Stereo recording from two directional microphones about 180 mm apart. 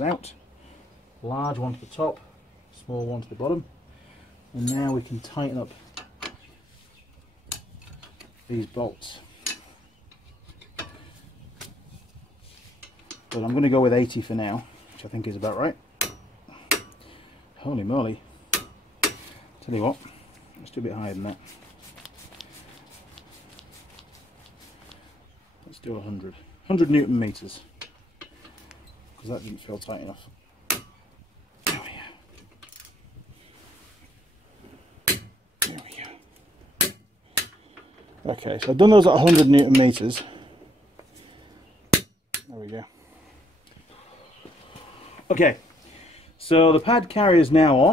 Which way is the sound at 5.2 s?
25° left (ahead or behind).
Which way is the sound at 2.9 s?
25° left (ahead or behind).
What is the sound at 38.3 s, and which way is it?
Speech, 30° right (ahead or behind).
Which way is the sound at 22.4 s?
Centre (ahead or behind).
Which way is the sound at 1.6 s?
Centre (ahead or behind).